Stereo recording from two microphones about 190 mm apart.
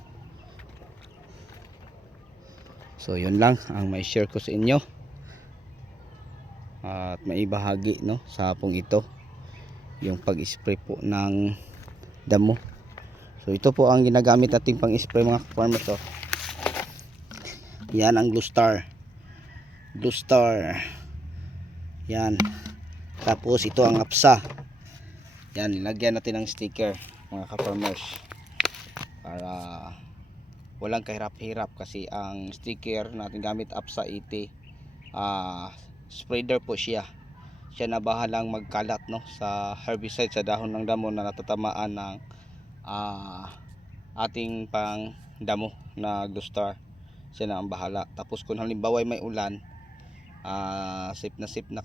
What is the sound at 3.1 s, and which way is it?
Speech, 15° right (ahead or behind).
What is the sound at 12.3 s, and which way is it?
Speech, 20° right (ahead or behind).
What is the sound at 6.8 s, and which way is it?
Speech, 10° right (ahead or behind).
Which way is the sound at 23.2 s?
5° right (ahead or behind).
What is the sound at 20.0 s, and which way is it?
Speech, 10° right (ahead or behind).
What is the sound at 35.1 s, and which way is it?
Speech, 5° left (ahead or behind).